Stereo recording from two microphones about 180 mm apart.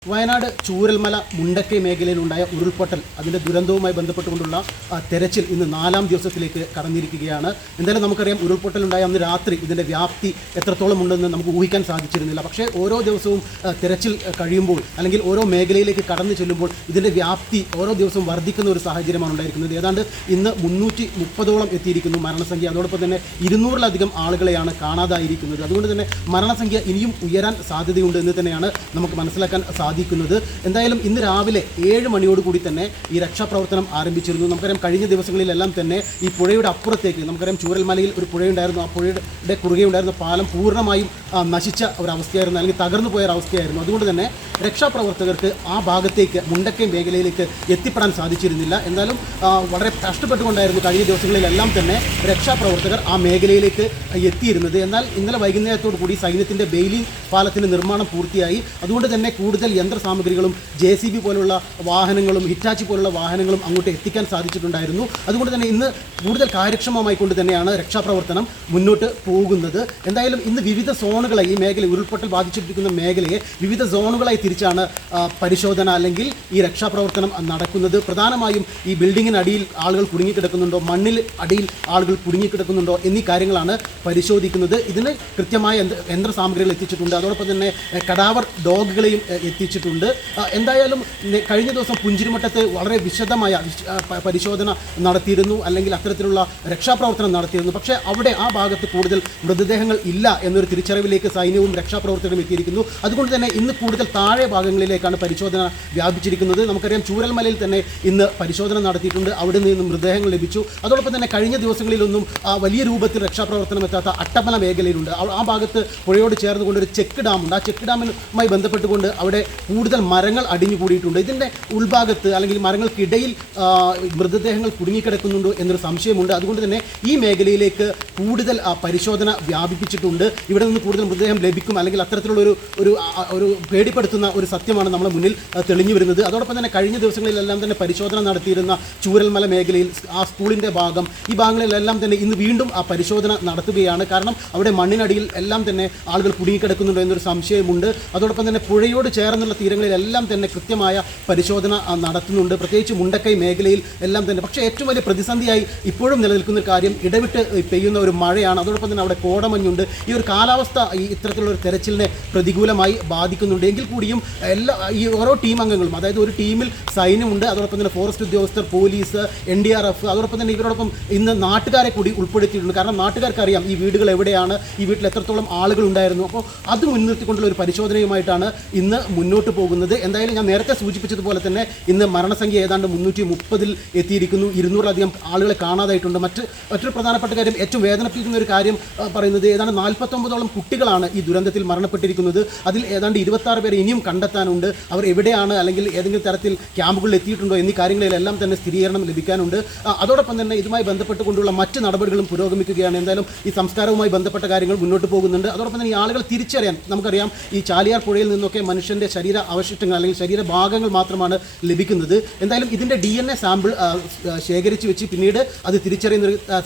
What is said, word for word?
വയനാട് ചൂരൽമല മുണ്ടക്കൈ മേഖലയിലുണ്ടായ ഉരുൾപൊട്ടൽ അതിൻ്റെ ദുരന്തവുമായി ബന്ധപ്പെട്ടുകൊണ്ടുള്ള തെരച്ചിൽ ഇന്ന് നാലാം ദിവസത്തിലേക്ക് കടന്നിരിക്കുകയാണ്. എന്തായാലും നമുക്കറിയാം ഉരുൾപൊട്ടലുണ്ടായ അന്ന് രാത്രി ഇതിൻ്റെ വ്യാപ്തി എത്രത്തോളം ഉണ്ടെന്ന് നമുക്ക് ഊഹിക്കാൻ സാധിച്ചിരുന്നില്ല. പക്ഷേ ഓരോ ദിവസവും തെരച്ചിൽ കഴിയുമ്പോൾ അല്ലെങ്കിൽ ഓരോ മേഖലയിലേക്ക് കടന്നു ചെല്ലുമ്പോൾ ഇതിൻ്റെ വ്യാപ്തി ഓരോ ദിവസവും വർദ്ധിക്കുന്ന ഒരു സാഹചര്യമാണ് ഉണ്ടായിരിക്കുന്നത്. ഏതാണ്ട് ഇന്ന് മുന്നൂറ്റി മുപ്പതോളം എത്തിയിരിക്കുന്നു മരണസംഖ്യ. അതോടൊപ്പം തന്നെ ഇരുന്നൂറിലധികം ആളുകളെയാണ് കാണാതായിരിക്കുന്നത്. അതുകൊണ്ട് തന്നെ മരണസംഖ്യ ഇനിയും ഉയരാൻ സാധ്യതയുണ്ട് എന്ന് തന്നെയാണ് നമുക്ക് മനസ്സിലാക്കാൻ സാധിക്കുന്നത്. എന്തായാലും ഇന്ന് രാവിലെ ഏഴ് മണിയോടുകൂടി തന്നെ ഈ രക്ഷാപ്രവർത്തനം ആരംഭിച്ചിരുന്നു. നമുക്കറിയാം കഴിഞ്ഞ ദിവസങ്ങളിലെല്ലാം തന്നെ ഈ പുഴയുടെ അപ്പുറത്തേക്ക് നമുക്കറിയാം ചൂരൽമലയിൽ ഒരു പുഴയുണ്ടായിരുന്നു. ആ പുഴയുടെ കുറുകെ ഉണ്ടായിരുന്ന പാലം പൂർണ്ണമായും നശിച്ച ഒരവസ്ഥയായിരുന്നു, അല്ലെങ്കിൽ തകർന്നു പോയ ഒരവസ്ഥയായിരുന്നു. അതുകൊണ്ട് തന്നെ രക്ഷാപ്രവർത്തകർക്ക് ആ ഭാഗത്തേക്ക് മുണ്ടക്കൈ മേഖലയിലേക്ക് എത്തിപ്പെടാൻ സാധിച്ചിരുന്നില്ല. എന്നാലും വളരെ കഷ്ടപ്പെട്ടുകൊണ്ടായിരുന്നു കഴിഞ്ഞ ദിവസങ്ങളിലെല്ലാം തന്നെ രക്ഷാപ്രവർത്തകർ ആ മേഖലയിലേക്ക് എത്തിയിരുന്നത്. എന്നാൽ ഇന്നലെ വൈകുന്നേരത്തോടു കൂടി സൈന്യത്തിൻ്റെ ബെയിലിംഗ് പാലത്തിൻ്റെ നിർമ്മാണം പൂർത്തിയായി. അതുകൊണ്ട് തന്നെ കൂടുതൽ യന്ത്രസാമഗ്രികളും ജെ സി ബി പോലുള്ള വാഹനങ്ങളും ഹിറ്റാച്ചി പോലുള്ള വാഹനങ്ങളും അങ്ങോട്ട് എത്തിക്കാൻ സാധിച്ചിട്ടുണ്ടായിരുന്നു. അതുകൊണ്ട് തന്നെ ഇന്ന് കൂടുതൽ കാര്യക്ഷമമായി കൊണ്ട് തന്നെയാണ് രക്ഷാപ്രവർത്തനം മുന്നോട്ട് പോകുന്നത്. എന്തായാലും ഇന്ന് വിവിധ സോണുകളായി ഈ മേഖല ഉരുൾപൊട്ടൽ ബാധിച്ചിരിക്കുന്ന മേഖലയെ വിവിധ സോണുകളായി തിരിച്ചാണ് പരിശോധന അല്ലെങ്കിൽ ഈ രക്ഷാപ്രവർത്തനം നടക്കുന്നത്. പ്രധാനമായും ഈ ബിൽഡിങ്ങിനടിയിൽ ആളുകൾ കുടുങ്ങിക്കിടക്കുന്നുണ്ടോ, മണ്ണിൽ അടിയിൽ ആളുകൾ കുടുങ്ങിക്കിടക്കുന്നുണ്ടോ എന്നീ കാര്യങ്ങളാണ് പരിശോധിക്കുന്നത്. ഇതിന് കൃത്യമായ യന്ത്രസാമഗ്രികൾ എത്തിച്ചിട്ടുണ്ട്. അതോടൊപ്പം തന്നെ കടാവർ ഡോഗുകളെയും എത്തിച്ചിട്ടുണ്ട്. എന്തായാലും കഴിഞ്ഞ ദിവസം പുഞ്ചിരിമട്ടത്ത് വളരെ വിശദമായ പരിശോധന നടത്തിയിരുന്നു, അല്ലെങ്കിൽ അത്തരത്തിലുള്ള രക്ഷാപ്രവർത്തനം നടത്തിയിരുന്നു. പക്ഷേ അവിടെ ആ ഭാഗത്ത് കൂടുതൽ മൃതദേഹങ്ങൾ ഇല്ല എന്നൊരു തിരിച്ചറിവിലേക്ക് സൈന്യവും രക്ഷാപ്രവർത്തകരും എത്തിയിരിക്കുന്നു. അതുകൊണ്ട് തന്നെ ഇന്ന് കൂടുതൽ താഴെ ഭാഗങ്ങളിലേക്കാണ് പരിശോധന വ്യാപിച്ചിരിക്കുന്നത്. നമുക്കറിയാം ചൂരൽമലയിൽ തന്നെ ഇന്ന് പരിശോധന നടത്തിയിട്ടുണ്ട്. അവിടെ നിന്നും മൃതദേഹങ്ങൾ ലഭിച്ചു. അതോടൊപ്പം തന്നെ കഴിഞ്ഞ ദിവസങ്ങളിലൊന്നും വലിയ രൂപത്തിൽ രക്ഷാപ്രവർത്തനം എത്താത്ത അട്ടമല മേഖലയിലുണ്ട്. ആ ഭാഗത്ത് പുഴയോട് ചേർന്നുകൊണ്ട് ഒരു ചെക്ക് ഡാമുണ്ട്. ആ ചെക്ക് ഡാമുമായി ബന്ധപ്പെട്ടുകൊണ്ട് അവിടെ കൂടുതൽ മരങ്ങൾ അടിഞ്ഞുകൂടിയിട്ടുണ്ട്. ഇതിൻ്റെ ഉൾഭാഗത്ത് അല്ലെങ്കിൽ മരങ്ങൾക്കിടയിൽ മൃതദേഹങ്ങൾ കുടുങ്ങിക്കിടക്കുന്നുണ്ടോ എന്നൊരു സംശയമുണ്ട്. അതുകൊണ്ട് തന്നെ ഈ മേഖലയിലേക്ക് കൂടുതൽ പരിശോധന വ്യാപിപ്പിച്ചിട്ടുണ്ട്. ഇവിടെ നിന്ന് കൂടുതൽ മൃതദേഹം ലഭിക്കും, അല്ലെങ്കിൽ അത്തരത്തിലുള്ളൊരു ഒരു ഒരു പേടിപ്പെടുത്തുന്ന ഒരു സത്യമാണ് നമ്മുടെ മുന്നിൽ തെളിഞ്ഞു വരുന്നത്. അതോടൊപ്പം തന്നെ കഴിഞ്ഞ ദിവസങ്ങളിലെല്ലാം തന്നെ പരിശോധന നടത്തിയിരുന്ന ചൂരൽമല മേഖലയിൽ ആ സ്കൂളിൻ്റെ ഭാഗം ഈ ഭാഗങ്ങളിലെല്ലാം തന്നെ ഇന്ന് വീണ്ടും ആ പരിശോധന നടത്തുകയാണ്. കാരണം അവിടെ മണ്ണിനടിയിൽ എല്ലാം തന്നെ ആളുകൾ കുടുങ്ങിക്കിടക്കുന്നുണ്ടോ എന്നൊരു സംശയമുണ്ട്. അതോടൊപ്പം തന്നെ പുഴയോട് ചേർന്നുള്ള തീരങ്ങളിലെല്ലാം തന്നെ കൃത്യമായ പരിശോധന നടത്തുന്നുണ്ട്, പ്രത്യേകിച്ച് മുണ്ടക്കൈ മേഖലയിൽ എല്ലാം തന്നെ. പക്ഷേ ഏറ്റവും വലിയ പ്രതിസന്ധിയായി ഇപ്പോഴും നിലനിൽക്കുന്ന കാര്യം ഇടവിട്ട് പെയ്യുന്ന ഒരു മഴയാണ്. അതോടൊപ്പം തന്നെ അവിടെ കോടമഞ്ഞുണ്ട്. ഈ ഒരു കാലാവസ്ഥ ഈ ഇത്തരത്തിലുള്ള ഒരു തെരച്ചിലിനെ പ്രതികൂലമായി ബാധിക്കുന്നുണ്ട്. എങ്കിൽ കൂടിയും എല്ലാ ഈ ഓരോ ടീം അംഗങ്ങളും, അതായത് ഒരു ടീമിൽ സൈന്യമുണ്ട്, അതോടൊപ്പം തന്നെ ഫോറസ്റ്റ് ഉദ്യോഗസ്ഥർ, police, N D R F, അതോടൊപ്പം തന്നെ ഇവരോടൊപ്പം ഇന്ന് നാട്ടുകാരെ കൂടി ഉൾപ്പെടുത്തിയിട്ടുണ്ട്. കാരണം നാട്ടുകാർക്കറിയാം ഈ വീടുകൾ എവിടെയാണ്, ഈ വീട്ടിൽ എത്രത്തോളം ആളുകൾ ഉണ്ടായിരുന്നു. അപ്പോൾ അത് മുൻനിർത്തിക്കൊണ്ടുള്ള ഒരു പരിശോധനയുമായിട്ടാണ് ഇന്ന് മുന്നോട്ട് പോകുന്നത്. എന്തായാലും ഞാൻ നേരത്തെ സൂചിപ്പിച്ചതുപോലെ തന്നെ ഇന്ന് മരണസംഖ്യ ഏതാണ്ട് മുന്നൂറ്റി മുപ്പതിൽ എത്തിയിരിക്കുന്നു. ഇരുന്നൂറിലധികം ആളുകളെ കാണാതായിട്ടുണ്ട്. മറ്റ് മറ്റൊരു പ്രധാനപ്പെട്ട കാര്യം, ഏറ്റവും വേദനിപ്പിക്കുന്ന ഒരു കാര്യം പറയുന്നത് ഏതാണ്ട് നാൽപ്പത്തൊമ്പതോളം കുട്ടികളാണ് ഈ ദുരന്തത്തിൽ മരണപ്പെട്ടിരിക്കുന്നത്. അതിൽ ഏതാണ്ട് ഇരുപത്താറ് പേരെ ഇനിയും കണ്ടെത്താനുണ്ട്. അവർ എവിടെയാണ്, അല്ലെങ്കിൽ ഏതെങ്കിലും തരത്തിൽ ക്യാമ്പുകളിൽ എത്തിയിട്ടുണ്ടോ എന്നീ കാര്യങ്ങളിലെല്ലാം തന്നെ സ്ഥിരീകരണം ലഭിക്കാനുണ്ട്. അതോടൊപ്പം തന്നെ ഇതുമായി ബന്ധപ്പെട്ടുകൊണ്ടുള്ള മറ്റ് നടപടികളും പുരോഗമിക്കുകയാണ്. എന്തായാലും ഈ സംസ്കാരവുമായി ബന്ധപ്പെട്ട കാര്യങ്ങൾ മുന്നോട്ട് പോകുന്നുണ്ട്. അതോടൊപ്പം തന്നെ ഈ ആളുകൾ തിരിച്ചറിയാൻ നമുക്കറിയാം ഈ ചാലിയാർ പുഴയിൽ നിന്നൊക്കെ മനുഷ്യൻ്റെ ശരീര അവശിഷ്ടങ്ങൾ അല്ലെങ്കിൽ ശരീരഭാഗങ്ങൾ മാത്രമാണ് ലഭിക്കുന്നത്. എന്തായാലും ഇതിൻ്റെ ഡി എൻ എ സാമ്പിൾ ശേഖരിച്ച് വെച്ച് പിന്നീട് അത് തിരിച്ചറിയുന്ന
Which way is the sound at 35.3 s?
20° left (ahead or behind).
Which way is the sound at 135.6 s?
Centre (ahead or behind).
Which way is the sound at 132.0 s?
20° left (ahead or behind).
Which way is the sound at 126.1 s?
15° left (ahead or behind).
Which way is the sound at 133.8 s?
20° left (ahead or behind).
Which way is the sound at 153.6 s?
20° left (ahead or behind).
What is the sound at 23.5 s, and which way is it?
Speech, 20° left (ahead or behind).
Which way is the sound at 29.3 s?
20° left (ahead or behind).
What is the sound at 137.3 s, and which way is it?
Speech, 25° left (ahead or behind).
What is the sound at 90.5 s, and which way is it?
Speech, 20° left (ahead or behind).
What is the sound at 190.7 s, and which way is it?
A man's voice, 20° left (ahead or behind).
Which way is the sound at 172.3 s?
20° left (ahead or behind).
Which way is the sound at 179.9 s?
20° left (ahead or behind).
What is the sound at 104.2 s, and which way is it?
Speech, 20° left (ahead or behind).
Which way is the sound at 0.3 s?
20° left (ahead or behind).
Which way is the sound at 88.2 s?
20° left (ahead or behind).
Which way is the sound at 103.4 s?
10° left (ahead or behind).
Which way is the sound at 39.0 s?
15° left (ahead or behind).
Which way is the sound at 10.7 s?
20° left (ahead or behind).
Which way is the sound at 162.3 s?
20° left (ahead or behind).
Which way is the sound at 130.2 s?
20° left (ahead or behind).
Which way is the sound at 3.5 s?
20° left (ahead or behind).